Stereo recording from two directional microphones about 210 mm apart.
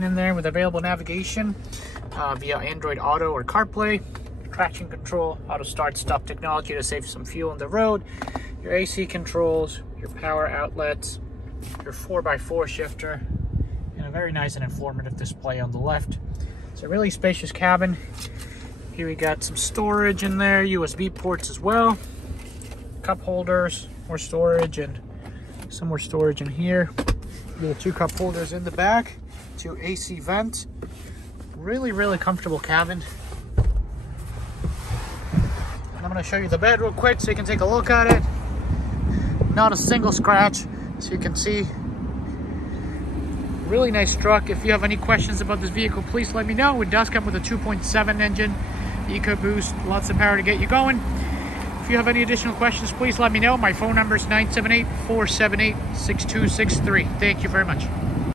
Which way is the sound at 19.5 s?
15° right (ahead or behind).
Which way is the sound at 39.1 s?
20° right (ahead or behind).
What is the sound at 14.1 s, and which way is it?
Speech, 15° left (ahead or behind).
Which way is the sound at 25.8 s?
15° right (ahead or behind).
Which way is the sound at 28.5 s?
15° right (ahead or behind).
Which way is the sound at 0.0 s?
5° right (ahead or behind).